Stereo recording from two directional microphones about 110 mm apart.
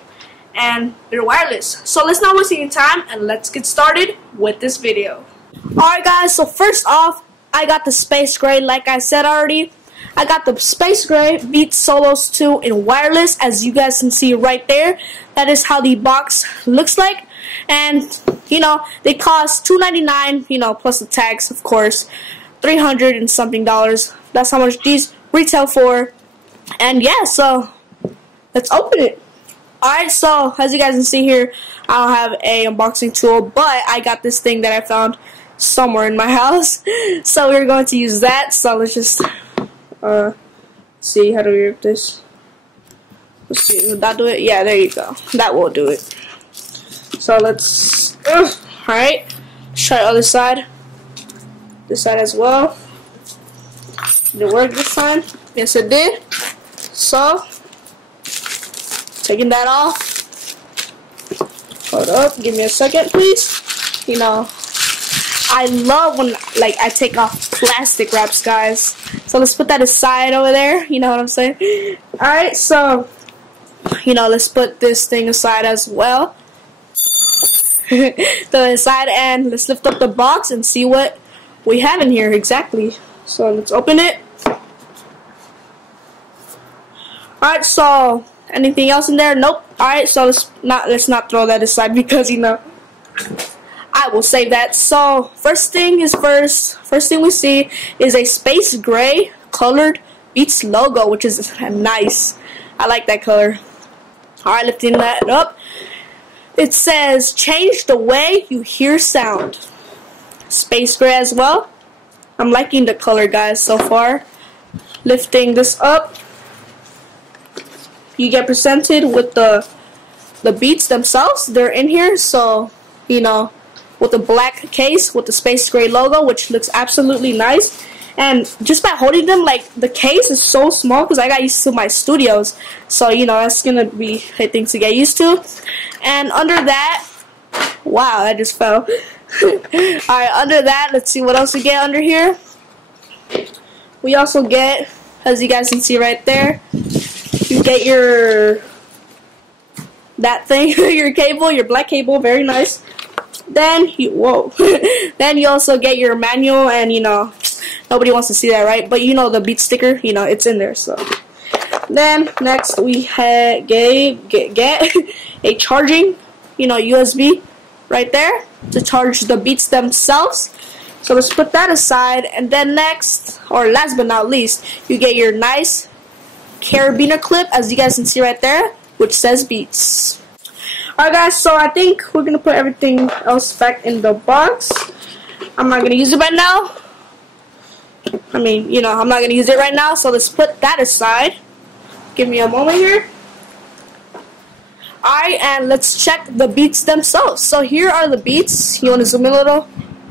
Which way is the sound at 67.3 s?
Centre (ahead or behind).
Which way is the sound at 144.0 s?
20° right (ahead or behind).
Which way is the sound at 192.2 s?
25° right (ahead or behind).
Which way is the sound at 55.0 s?
50° right (ahead or behind).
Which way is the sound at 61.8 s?
45° right (ahead or behind).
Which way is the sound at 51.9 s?
45° right (ahead or behind).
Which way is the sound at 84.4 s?
5° right (ahead or behind).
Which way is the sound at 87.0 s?
15° right (ahead or behind).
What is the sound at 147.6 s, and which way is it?
Speech, 20° right (ahead or behind).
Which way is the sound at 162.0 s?
25° right (ahead or behind).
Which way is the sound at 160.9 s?
10° left (ahead or behind).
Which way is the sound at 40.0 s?
20° right (ahead or behind).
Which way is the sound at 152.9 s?
5° left (ahead or behind).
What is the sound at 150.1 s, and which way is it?
Speech, 20° right (ahead or behind).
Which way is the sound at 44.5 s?
15° right (ahead or behind).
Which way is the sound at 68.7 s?
Centre (ahead or behind).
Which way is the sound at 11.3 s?
20° right (ahead or behind).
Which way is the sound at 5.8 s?
25° right (ahead or behind).